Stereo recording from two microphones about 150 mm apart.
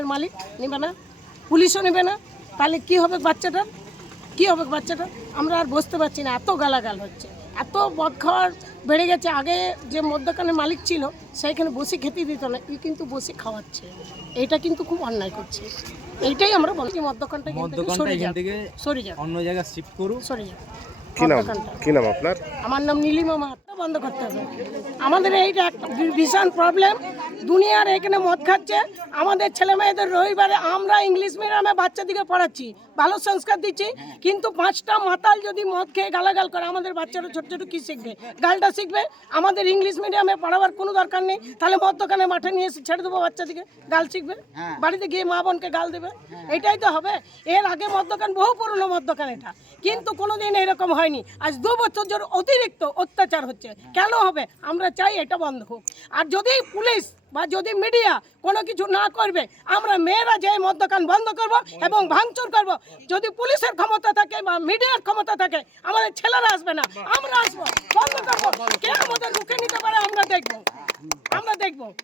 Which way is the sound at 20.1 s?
10° left (ahead or behind).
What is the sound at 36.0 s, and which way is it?
Speech, 5° left (ahead or behind).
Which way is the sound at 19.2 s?
40° right (ahead or behind).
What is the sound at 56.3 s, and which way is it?
Speech, 10° left (ahead or behind).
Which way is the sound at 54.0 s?
10° left (ahead or behind).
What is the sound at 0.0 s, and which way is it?
A man's voice, 5° left (ahead or behind).